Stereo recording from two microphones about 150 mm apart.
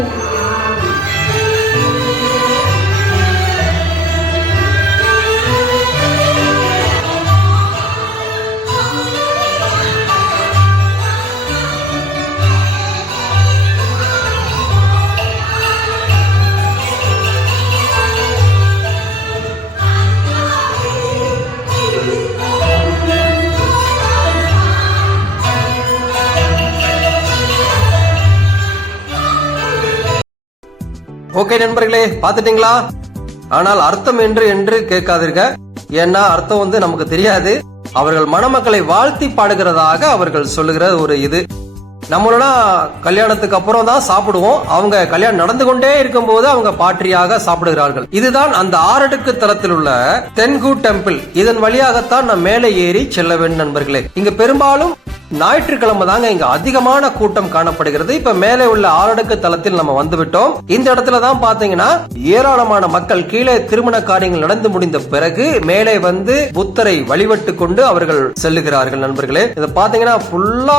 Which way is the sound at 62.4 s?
20° right (ahead or behind).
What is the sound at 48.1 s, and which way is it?
Speech, centre (ahead or behind).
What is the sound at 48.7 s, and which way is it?
Speech, 20° right (ahead or behind).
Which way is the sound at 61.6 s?
Centre (ahead or behind).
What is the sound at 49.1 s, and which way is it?
Speech, centre (ahead or behind).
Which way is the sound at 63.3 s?
5° left (ahead or behind).